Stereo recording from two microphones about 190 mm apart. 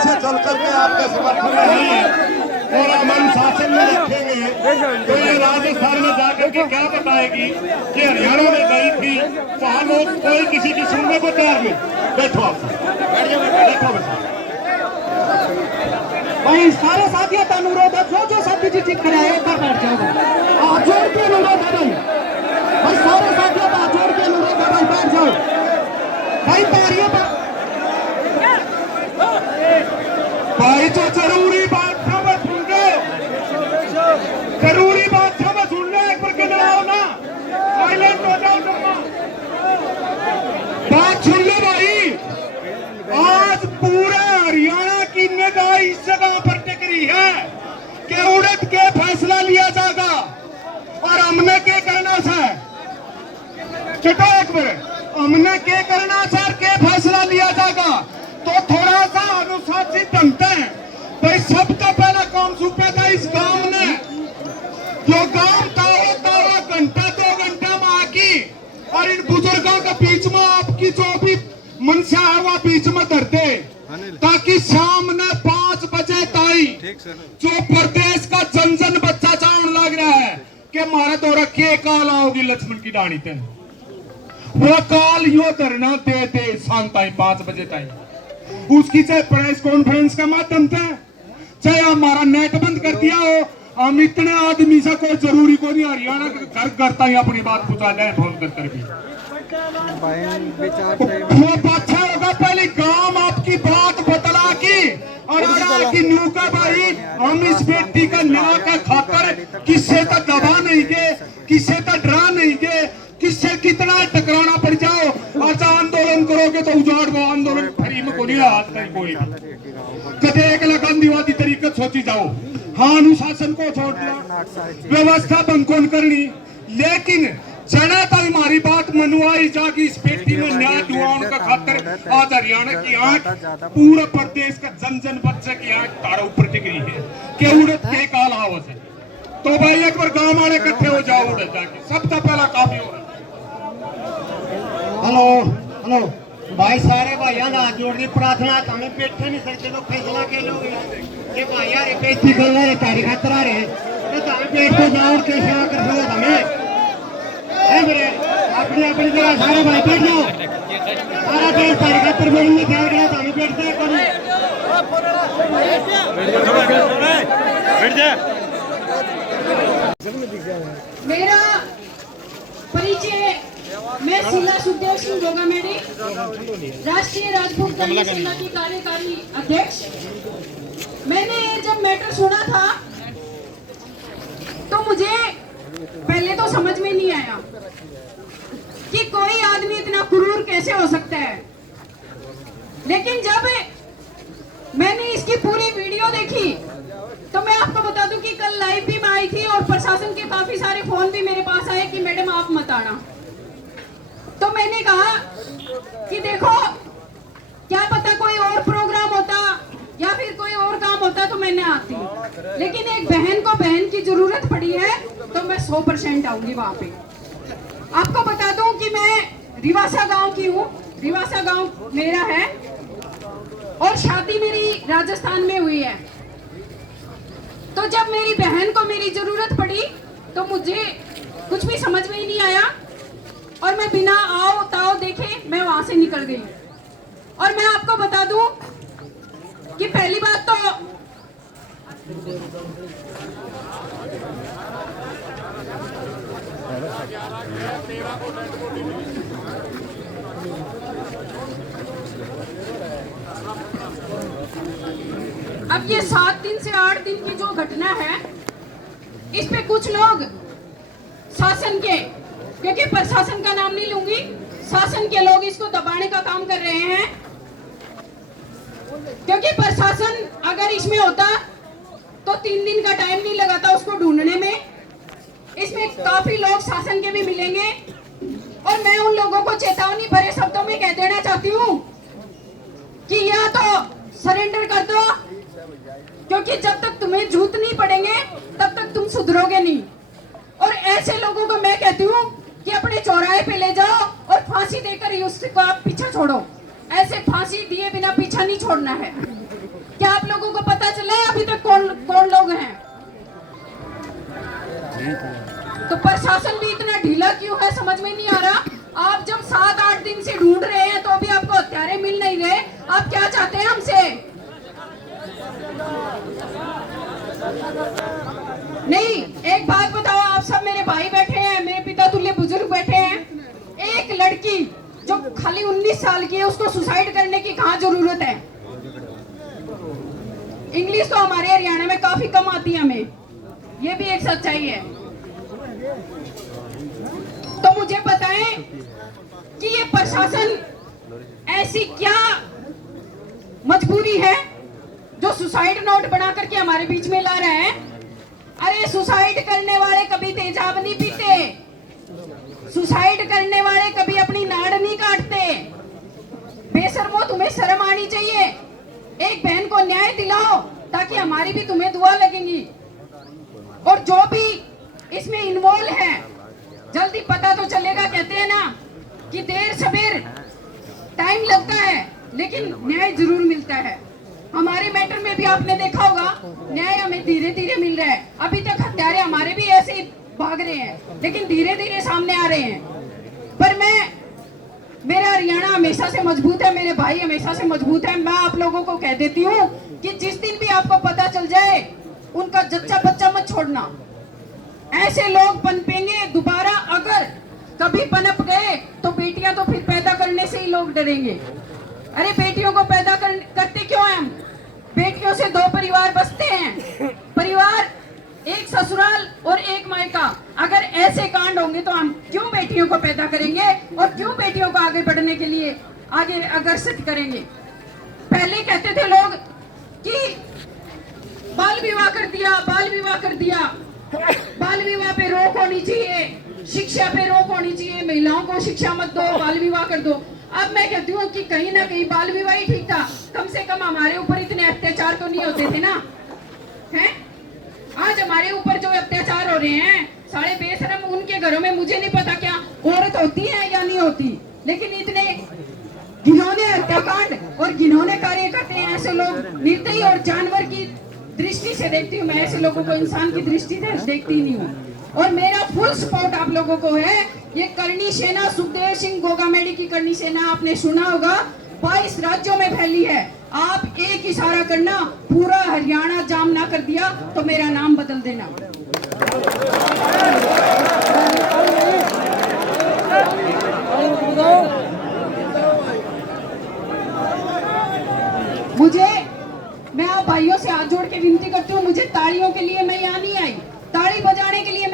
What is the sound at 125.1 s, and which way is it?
A man's voice, 50° right (ahead or behind).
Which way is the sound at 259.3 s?
15° right (ahead or behind).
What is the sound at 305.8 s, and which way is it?
Music, 15° right (ahead or behind).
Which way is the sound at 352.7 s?
15° right (ahead or behind).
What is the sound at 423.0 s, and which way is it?
Speech, 25° right (ahead or behind).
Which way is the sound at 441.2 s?
25° right (ahead or behind).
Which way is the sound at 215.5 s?
15° right (ahead or behind).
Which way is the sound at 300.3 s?
15° right (ahead or behind).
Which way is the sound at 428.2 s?
20° right (ahead or behind).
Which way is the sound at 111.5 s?
45° right (ahead or behind).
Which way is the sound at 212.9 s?
15° right (ahead or behind).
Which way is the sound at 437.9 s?
25° right (ahead or behind).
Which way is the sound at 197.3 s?
15° right (ahead or behind).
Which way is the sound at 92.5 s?
45° right (ahead or behind).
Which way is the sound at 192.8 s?
15° right (ahead or behind).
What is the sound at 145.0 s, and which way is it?
Speech, 55° right (ahead or behind).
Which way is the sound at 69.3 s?
50° right (ahead or behind).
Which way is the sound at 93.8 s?
45° right (ahead or behind).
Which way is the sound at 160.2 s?
40° right (ahead or behind).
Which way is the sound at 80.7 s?
55° right (ahead or behind).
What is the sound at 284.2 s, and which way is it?
A woman's voice, 15° right (ahead or behind).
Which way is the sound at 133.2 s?
55° left (ahead or behind).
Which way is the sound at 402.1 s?
15° right (ahead or behind).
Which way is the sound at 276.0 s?
15° right (ahead or behind).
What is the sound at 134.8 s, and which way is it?
A man's voice, 50° right (ahead or behind).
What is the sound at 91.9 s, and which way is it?
A man's voice, 45° right (ahead or behind).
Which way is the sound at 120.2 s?
45° right (ahead or behind).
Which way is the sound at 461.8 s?
15° right (ahead or behind).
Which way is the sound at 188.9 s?
15° right (ahead or behind).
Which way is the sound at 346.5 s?
20° right (ahead or behind).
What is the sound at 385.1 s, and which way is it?
Speech, 15° right (ahead or behind).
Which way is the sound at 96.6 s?
45° right (ahead or behind).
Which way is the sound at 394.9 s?
15° right (ahead or behind).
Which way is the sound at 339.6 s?
15° right (ahead or behind).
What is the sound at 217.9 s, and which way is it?
A woman's voice, 15° right (ahead or behind).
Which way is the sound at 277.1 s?
10° right (ahead or behind).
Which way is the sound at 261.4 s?
15° right (ahead or behind).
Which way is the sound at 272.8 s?
20° right (ahead or behind).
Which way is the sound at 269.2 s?
20° right (ahead or behind).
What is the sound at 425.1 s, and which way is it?
Speech, 20° right (ahead or behind).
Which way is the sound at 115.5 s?
50° right (ahead or behind).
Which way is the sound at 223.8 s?
15° right (ahead or behind).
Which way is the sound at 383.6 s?
15° right (ahead or behind).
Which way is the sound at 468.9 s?
50° left (ahead or behind).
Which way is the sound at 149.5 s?
65° right (ahead or behind).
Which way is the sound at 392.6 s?
15° right (ahead or behind).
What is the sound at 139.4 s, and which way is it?
Speech, 50° right (ahead or behind).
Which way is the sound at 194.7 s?
15° right (ahead or behind).